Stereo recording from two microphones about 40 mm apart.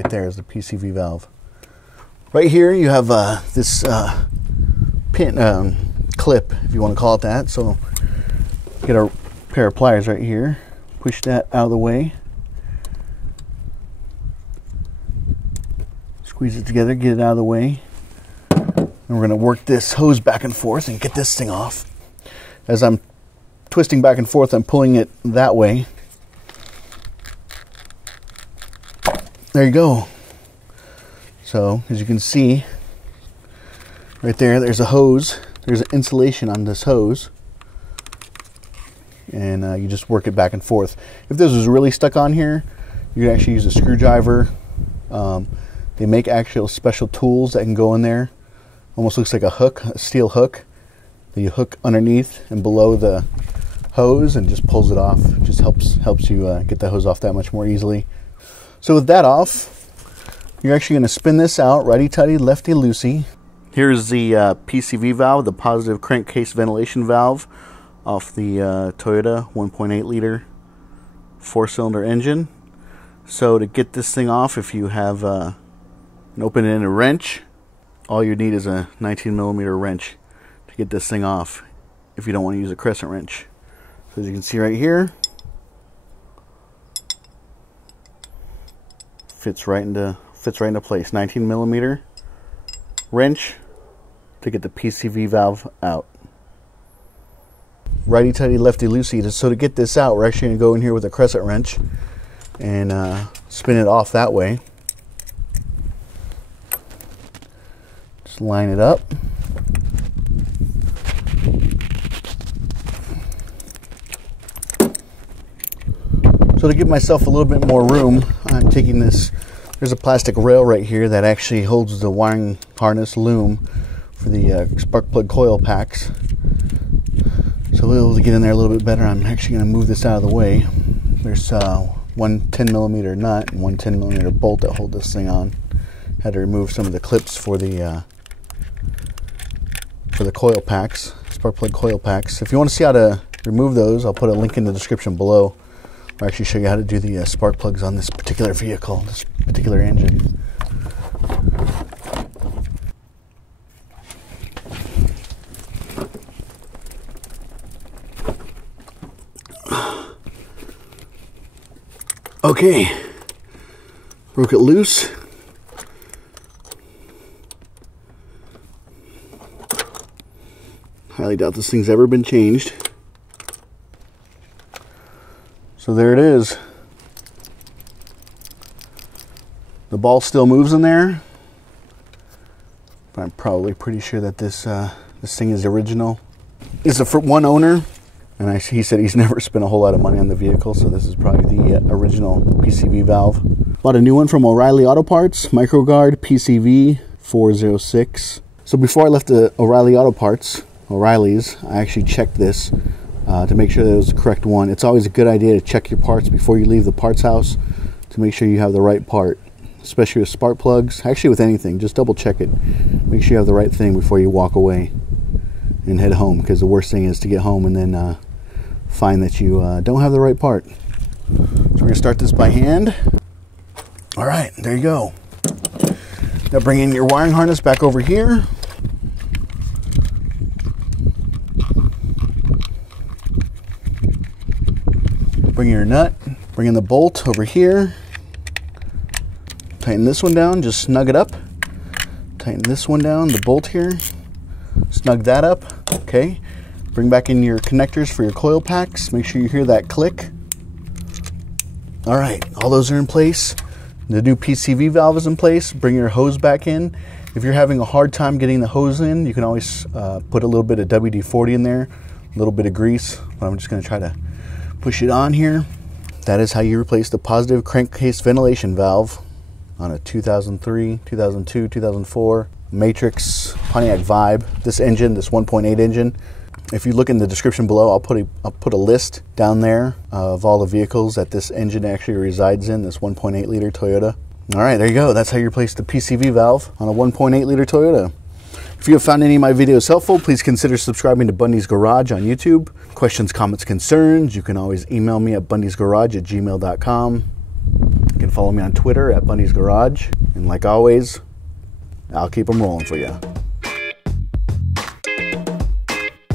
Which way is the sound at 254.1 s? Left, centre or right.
Centre.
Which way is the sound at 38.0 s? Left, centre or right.
Centre.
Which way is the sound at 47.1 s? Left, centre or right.
Left.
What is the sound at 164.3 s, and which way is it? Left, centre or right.
Speech, centre.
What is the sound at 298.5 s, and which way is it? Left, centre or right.
Speech, centre.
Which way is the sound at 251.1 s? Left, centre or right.
Centre.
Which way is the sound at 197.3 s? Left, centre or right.
Centre.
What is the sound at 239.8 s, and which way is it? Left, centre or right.
Speech, centre.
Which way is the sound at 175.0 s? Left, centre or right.
Left.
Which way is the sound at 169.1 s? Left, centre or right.
Left.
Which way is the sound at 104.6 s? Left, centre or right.
Left.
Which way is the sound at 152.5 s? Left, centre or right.
Centre.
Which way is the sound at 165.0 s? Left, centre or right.
Centre.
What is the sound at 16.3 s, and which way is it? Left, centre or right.
Speech, left.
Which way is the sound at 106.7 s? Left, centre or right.
Left.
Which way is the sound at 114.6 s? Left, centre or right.
Left.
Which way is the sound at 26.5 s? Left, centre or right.
Left.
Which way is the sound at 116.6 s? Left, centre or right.
Left.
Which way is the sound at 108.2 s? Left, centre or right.
Left.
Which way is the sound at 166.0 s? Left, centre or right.
Left.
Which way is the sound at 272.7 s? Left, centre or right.
Centre.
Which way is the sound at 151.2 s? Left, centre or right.
Right.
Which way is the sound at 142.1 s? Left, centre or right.
Centre.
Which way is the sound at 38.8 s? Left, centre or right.
Left.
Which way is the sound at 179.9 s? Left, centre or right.
Centre.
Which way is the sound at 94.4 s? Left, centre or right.
Left.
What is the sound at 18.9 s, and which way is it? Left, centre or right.
Drawer open or close, left.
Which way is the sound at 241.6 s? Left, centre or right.
Left.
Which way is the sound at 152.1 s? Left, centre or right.
Right.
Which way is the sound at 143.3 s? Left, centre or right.
Centre.